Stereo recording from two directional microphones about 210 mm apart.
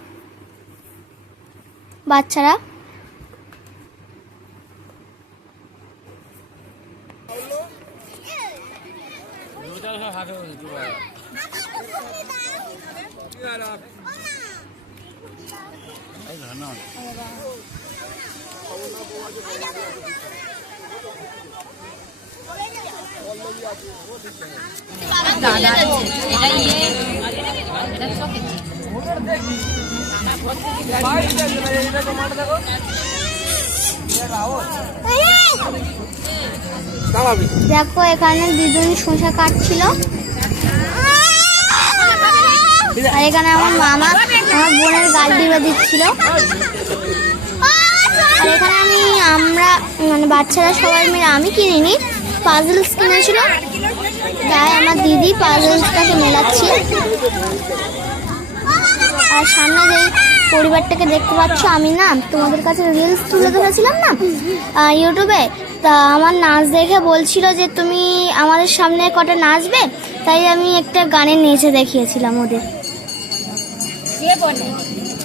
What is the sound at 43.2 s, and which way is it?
Speech, centre (ahead or behind).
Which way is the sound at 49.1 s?
Centre (ahead or behind).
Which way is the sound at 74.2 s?
30° left (ahead or behind).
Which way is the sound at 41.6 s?
15° right (ahead or behind).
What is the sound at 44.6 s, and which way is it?
A child's voice, 35° right (ahead or behind).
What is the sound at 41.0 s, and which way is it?
Vehicle, 10° right (ahead or behind).